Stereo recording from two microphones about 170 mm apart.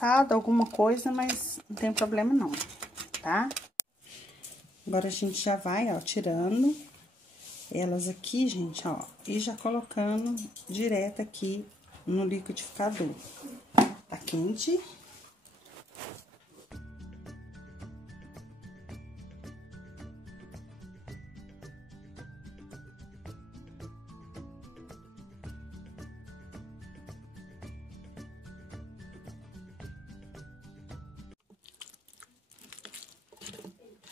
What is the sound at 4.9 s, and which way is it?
Speech, 40° left (ahead or behind).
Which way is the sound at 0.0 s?
5° left (ahead or behind).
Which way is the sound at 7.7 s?
35° left (ahead or behind).